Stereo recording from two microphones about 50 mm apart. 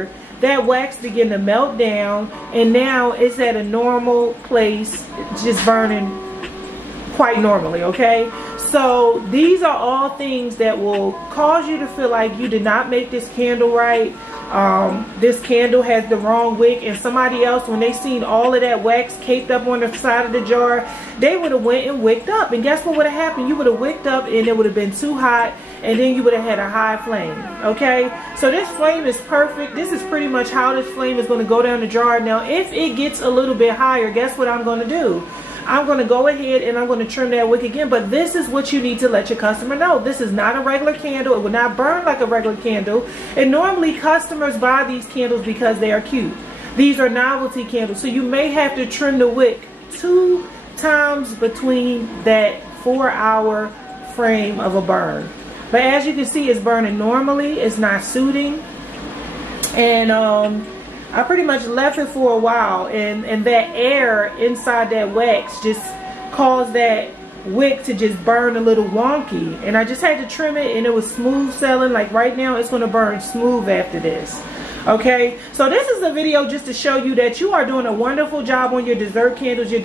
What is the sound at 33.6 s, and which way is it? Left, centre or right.
A woman's voice, right.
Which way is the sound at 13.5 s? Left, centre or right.
Right.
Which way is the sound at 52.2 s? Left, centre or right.
Right.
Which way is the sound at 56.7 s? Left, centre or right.
Right.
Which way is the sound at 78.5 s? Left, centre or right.
Centre.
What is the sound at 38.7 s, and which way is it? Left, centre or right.
A woman's voice, right.